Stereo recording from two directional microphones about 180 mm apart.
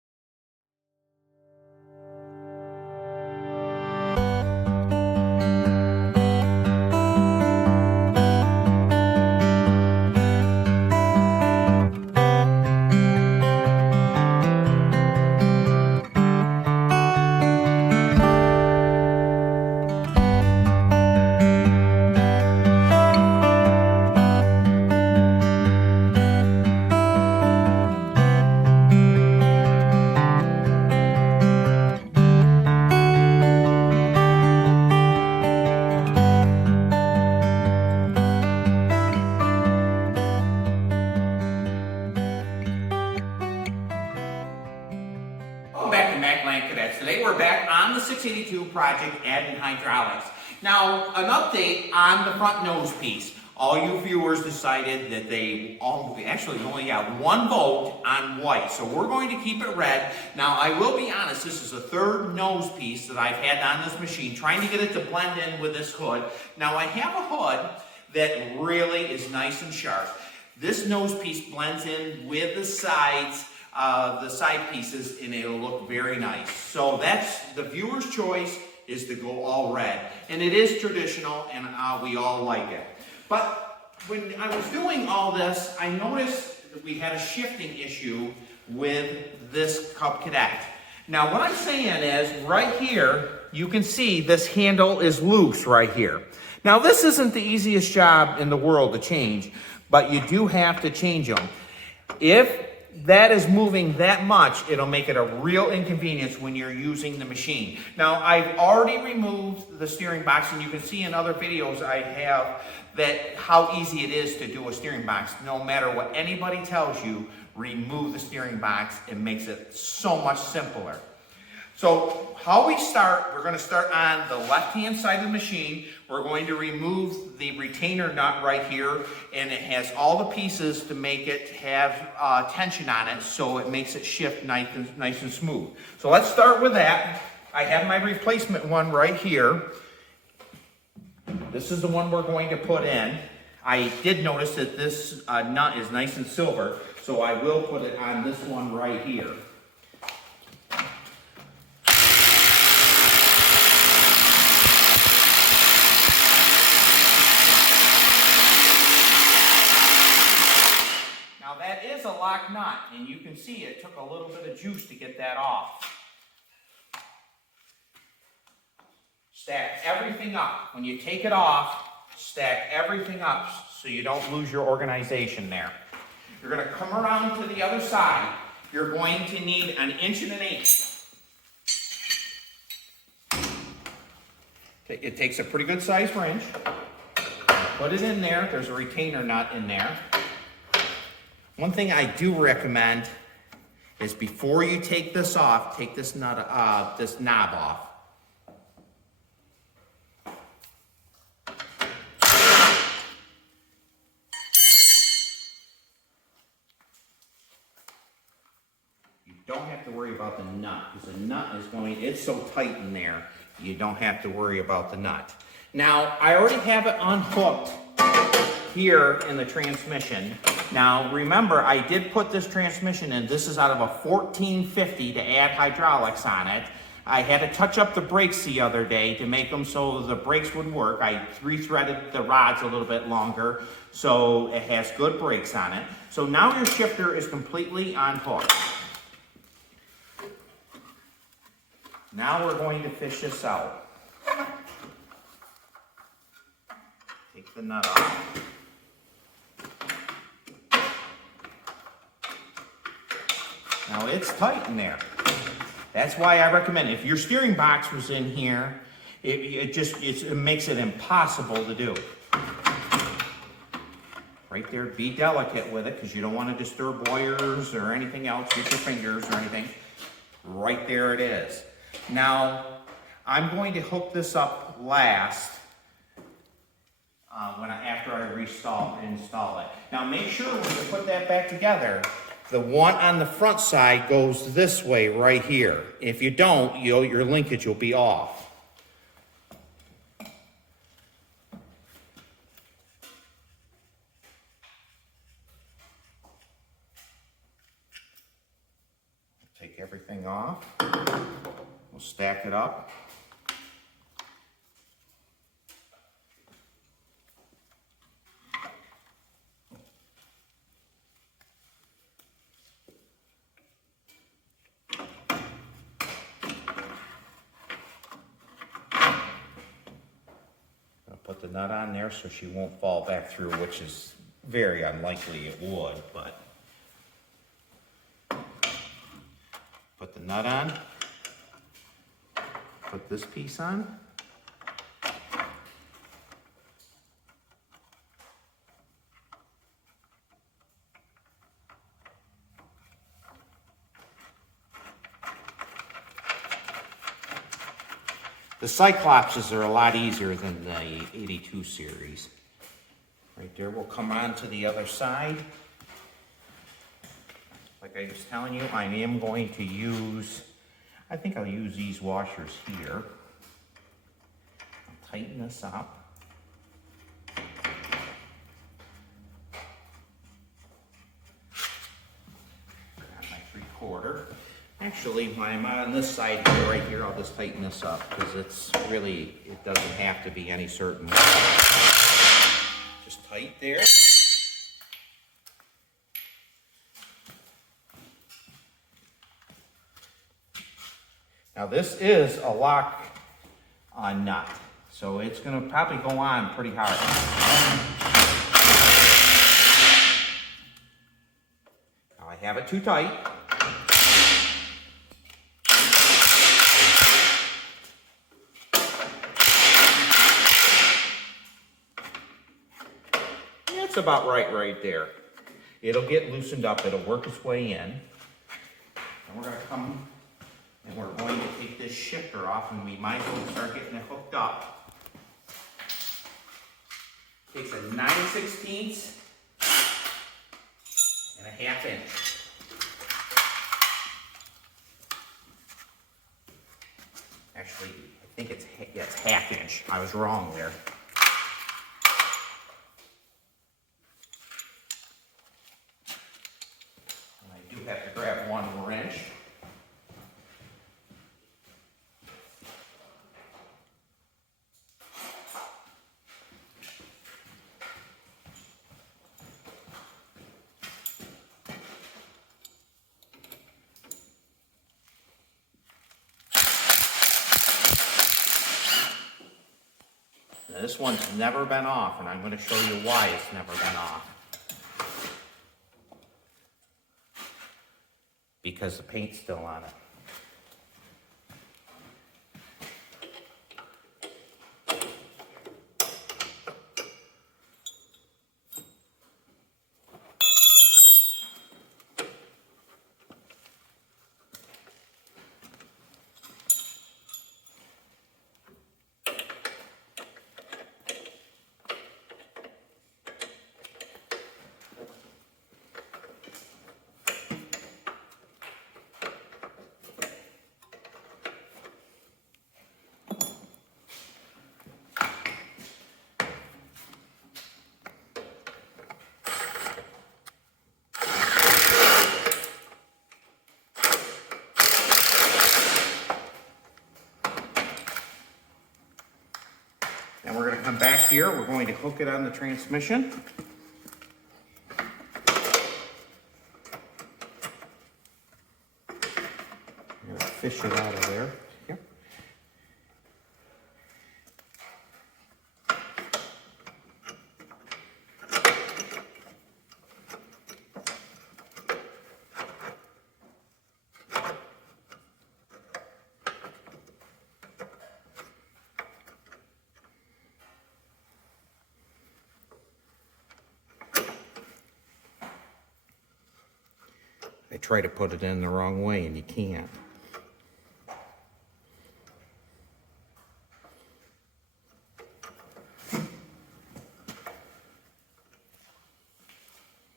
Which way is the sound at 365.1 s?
10° right (ahead or behind).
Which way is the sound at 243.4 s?
5° right (ahead or behind).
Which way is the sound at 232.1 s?
25° right (ahead or behind).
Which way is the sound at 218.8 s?
15° right (ahead or behind).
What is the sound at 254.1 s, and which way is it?
Speech, 20° right (ahead or behind).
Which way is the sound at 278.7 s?
Centre (ahead or behind).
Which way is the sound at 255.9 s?
20° right (ahead or behind).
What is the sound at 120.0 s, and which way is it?
A man's voice, 5° right (ahead or behind).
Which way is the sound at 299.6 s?
25° right (ahead or behind).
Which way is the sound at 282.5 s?
40° right (ahead or behind).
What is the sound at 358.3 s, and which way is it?
Speech, 5° left (ahead or behind).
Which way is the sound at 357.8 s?
5° left (ahead or behind).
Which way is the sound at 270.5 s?
25° right (ahead or behind).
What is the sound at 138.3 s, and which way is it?
A man's voice, centre (ahead or behind).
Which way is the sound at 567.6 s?
45° right (ahead or behind).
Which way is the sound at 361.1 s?
5° right (ahead or behind).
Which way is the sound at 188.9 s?
40° right (ahead or behind).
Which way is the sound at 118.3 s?
5° right (ahead or behind).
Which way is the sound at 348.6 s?
35° right (ahead or behind).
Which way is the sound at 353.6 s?
35° right (ahead or behind).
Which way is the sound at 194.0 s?
75° right (ahead or behind).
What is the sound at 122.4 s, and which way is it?
A man's voice, centre (ahead or behind).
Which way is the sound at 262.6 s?
Centre (ahead or behind).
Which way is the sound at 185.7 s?
45° right (ahead or behind).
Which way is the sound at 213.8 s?
40° right (ahead or behind).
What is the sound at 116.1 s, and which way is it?
A man's voice, 5° right (ahead or behind).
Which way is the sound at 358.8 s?
5° right (ahead or behind).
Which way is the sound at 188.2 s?
25° right (ahead or behind).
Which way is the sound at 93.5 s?
Centre (ahead or behind).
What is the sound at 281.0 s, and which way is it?
Speech, 25° right (ahead or behind).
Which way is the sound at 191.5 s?
45° right (ahead or behind).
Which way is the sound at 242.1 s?
15° right (ahead or behind).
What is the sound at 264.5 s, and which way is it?
A man's voice, 20° right (ahead or behind).